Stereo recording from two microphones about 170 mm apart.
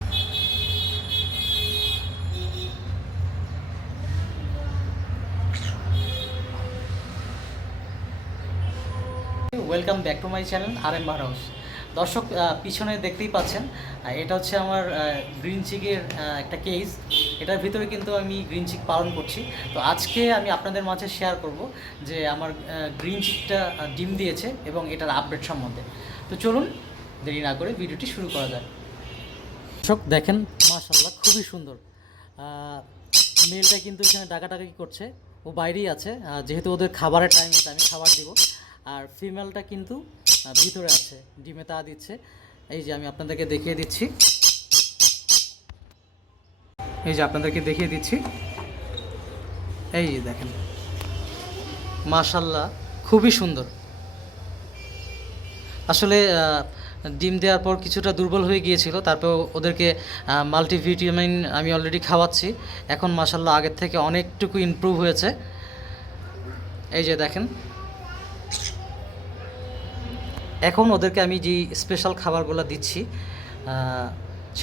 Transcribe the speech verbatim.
Welcome back to my channel R M Bahar house. দর্শক পিছনে দেখতেই পাচ্ছেন, এটা হচ্ছে আমার গ্রিন চিকের একটা কেজ। এটার ভিতরে কিন্তু আমি গ্রিন চিক পালন করছি। তো আজকে আমি আপনাদের মাঝে শেয়ার করব যে আমার গ্রিন চিকটা ডিম দিয়েছে এবং এটার আপডেট সম্বন্ধে। তো চলুন দেরি না করে ভিডিওটি শুরু করা যাক। দর্শক দেখেন, মাশাআল্লাহ খুবই সুন্দর। মেলটা কিন্তু এখানে ডাকাডাকি করছে, ও বাইরেই আছে, যেহেতু ওদের খাবারের টাইম আছে, আমি খাবার দিব। আর ফিমেলটা কিন্তু ভিতরে আছে, ডিমে তা দিচ্ছে। এই যে আমি আপনাদেরকে দেখিয়ে দিচ্ছি, এই যে আপনাদেরকে দেখিয়ে দিচ্ছি, এই যে দেখেন, মাশাআল্লাহ খুবই সুন্দর। আসলে ডিম দেওয়ার পর কিছুটা দুর্বল হয়ে গিয়েছিল, তারপর ওদেরকে মাল্টিভিটামিন আমি অলরেডি খাওয়াচ্ছি। এখন মাশাআল্লাহ আগের থেকে অনেকটুকু ইমপ্রুভ হয়েছে। এই যে দেখেন, এখন ওদেরকে আমি যে স্পেশাল খাবারগুলো দিচ্ছি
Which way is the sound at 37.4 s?
25° left (ahead or behind).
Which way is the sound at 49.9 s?
Centre (ahead or behind).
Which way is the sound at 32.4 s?
30° left (ahead or behind).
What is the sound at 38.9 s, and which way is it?
Speech, 20° left (ahead or behind).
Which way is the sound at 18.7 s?
Centre (ahead or behind).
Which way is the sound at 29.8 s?
25° left (ahead or behind).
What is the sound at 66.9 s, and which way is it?
Speech, 5° right (ahead or behind).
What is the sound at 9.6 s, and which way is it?
Speech, centre (ahead or behind).